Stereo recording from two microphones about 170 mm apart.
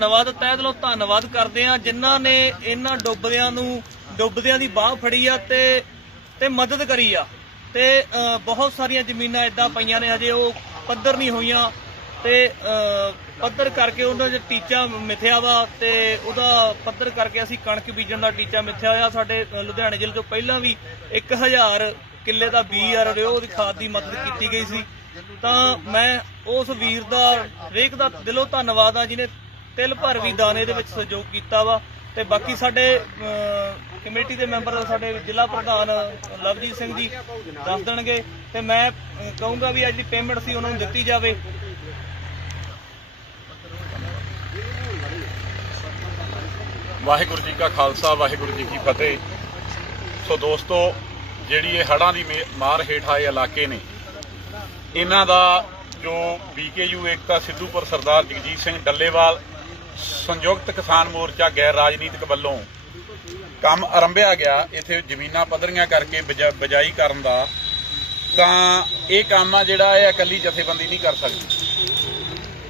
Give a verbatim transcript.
ਧੰਨਵਾਦ ਤਹਿ ਦਿਲੋਂ ਧੰਨਵਾਦ ਕਰਦੇ ਆ ਜਿਨ੍ਹਾਂ ਨੇ ਇਹਨਾਂ ਡੁੱਬਦਿਆਂ ਨੂੰ ਡੁੱਬਦਿਆਂ ਦੀ ਬਾਹ ਫੜੀ ਆ ਤੇ ਤੇ ਮਦਦ ਕਰੀ ਆ ਤੇ ਬਹੁਤ ਸਾਰੀਆਂ ਜ਼ਮੀਨਾਂ ਇਦਾਂ ਪਈਆਂ ਨੇ ਹਜੇ ਉਹ ਪੱਧਰ ਨਹੀਂ ਹੋਈਆਂ ਤੇ ਪੱਧਰ ਕਰਕੇ ਉਹਨਾਂ ਦਾ ਟੀਚਾ ਮਿਥਿਆ ਵਾ ਤੇ ਉਹਦਾ ਪੱਧਰ ਕਰਕੇ ਅਸੀਂ ਕਣਕ ਬੀਜਣ ਦਾ ਟੀਚਾ ਮਿਥਿਆ ਹੋਇਆ। ਸਾਡੇ ਲੁਧਿਆਣੇ ਜ਼ਿਲ੍ਹੇ ਤੋਂ ਪਹਿਲਾਂ ਵੀ ਇੱਕ ਹਜ਼ਾਰ ਕਿੱਲੇ ਦਾ ਬੀਜ ਆ ਰਿਓ ਦੀ ਖਾਦ ਦੀ ਮਦਦ ਕੀਤੀ ਗਈ ਸੀ। ਤਾਂ ਮੈਂ ਉਸ ਵੀਰ ਦਾ ਹਰੇਕ ਦਾ ਦਿਲੋਂ ਧੰਨਵਾਦ ਆ ਜਿਹਨੇ ਤਿਲ ਭਰ ਵੀ ਦਾਣੇ ਦੇ ਵਿੱਚ ਸਹਿਯੋਗ ਕੀਤਾ ਵਾ। ਤੇ ਬਾਕੀ ਸਾਡੇ ਕਮੇਟੀ ਦੇ ਮੈਂਬਰ ਸਾਡੇ ਜ਼ਿਲ੍ਹਾ ਪ੍ਰਧਾਨ ਲਵਜੀਤ ਸਿੰਘ ਜੀ ਦੱਸ ਦੇਣਗੇ ਤੇ ਮੈਂ ਕਹੂੰਗਾ ਵੀ ਅੱਜ ਦੀ ਪੇਮੈਂਟ ਸੀ ਉਹਨਾਂ ਨੂੰ ਦਿੱਤੀ ਜਾਵੇ। ਵਾਹਿਗੁਰੂ ਜੀ ਕਾ ਖਾਲਸਾ ਵਾਹਿਗੁਰੂ ਜੀ ਕੀ ਫਤਿਹ। ਸੋ ਦੋਸਤੋ, ਜਿਹੜੀ ਇਹ ਹੜ੍ਹਾਂ ਦੀ ਮਾਰ ਹੇਠ ਆਏ ਇਲਾਕੇ ਨੇ ਇਹਨਾਂ ਦਾ ਜੋ ਬੀਕੇਯੂ ਏਕਤਾ ਸਿੱਧੂਪੁਰ ਸਰਦਾਰ ਜਗਜੀਤ ਸਿੰਘ ਡੱਲੇਵਾਲ ਸੰਯੁਕਤ ਕਿਸਾਨ ਮੋਰਚਾ ਗੈਰ ਰਾਜਨੀਤਿਕ ਵੱਲੋਂ ਕੰਮ ਆਰੰਭਿਆ ਗਿਆ ਇੱਥੇ ਜ਼ਮੀਨਾਂ ਪੱਧਰੀਆਂ ਕਰਕੇ ਬਿਜਾਈ ਕਰਨ ਦਾ, ਤਾਂ ਇਹ ਕੰਮ ਆ ਜਿਹੜਾ ਇਹ ਇਕੱਲੀ ਜਥੇਬੰਦੀ ਨਹੀਂ ਕਰ ਸਕਦੀ।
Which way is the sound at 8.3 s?
15° right (ahead or behind).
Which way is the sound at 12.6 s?
15° right (ahead or behind).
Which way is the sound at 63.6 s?
15° right (ahead or behind).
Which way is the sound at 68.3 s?
70° right (ahead or behind).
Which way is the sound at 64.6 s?
30° right (ahead or behind).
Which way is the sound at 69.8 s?
30° right (ahead or behind).